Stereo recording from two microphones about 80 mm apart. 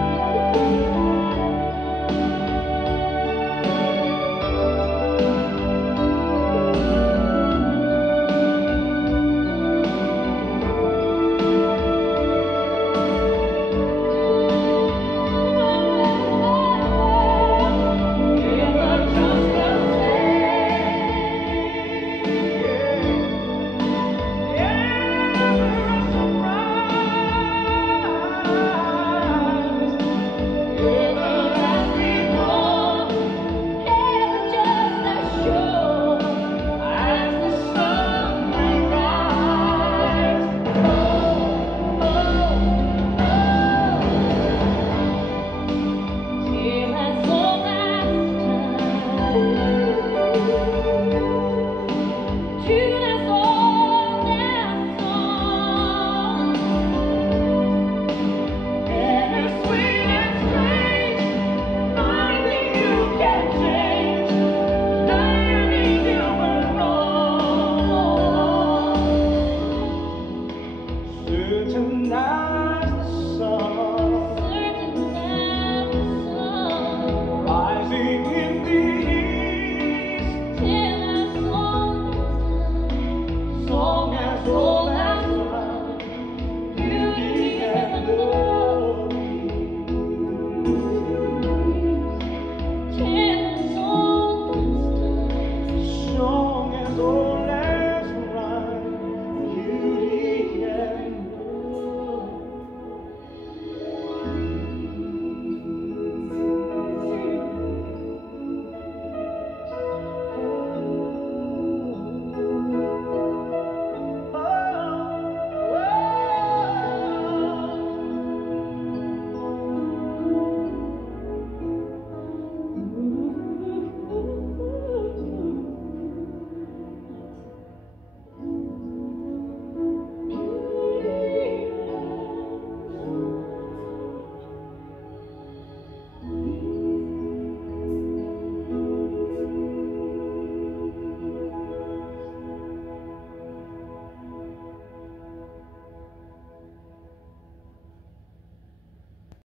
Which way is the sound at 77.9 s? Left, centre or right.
Left.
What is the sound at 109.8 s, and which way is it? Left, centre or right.
Music, left.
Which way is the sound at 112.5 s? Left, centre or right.
Left.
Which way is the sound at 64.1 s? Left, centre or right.
Left.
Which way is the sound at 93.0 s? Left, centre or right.
Left.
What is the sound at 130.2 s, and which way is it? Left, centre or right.
Music, left.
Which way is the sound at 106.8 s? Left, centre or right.
Left.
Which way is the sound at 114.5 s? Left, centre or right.
Left.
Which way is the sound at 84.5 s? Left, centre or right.
Left.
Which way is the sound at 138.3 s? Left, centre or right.
Left.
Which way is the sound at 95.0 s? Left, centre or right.
Left.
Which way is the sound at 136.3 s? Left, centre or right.
Left.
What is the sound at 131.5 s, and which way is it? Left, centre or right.
Music, left.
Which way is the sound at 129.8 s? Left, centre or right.
Left.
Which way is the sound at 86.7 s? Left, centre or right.
Left.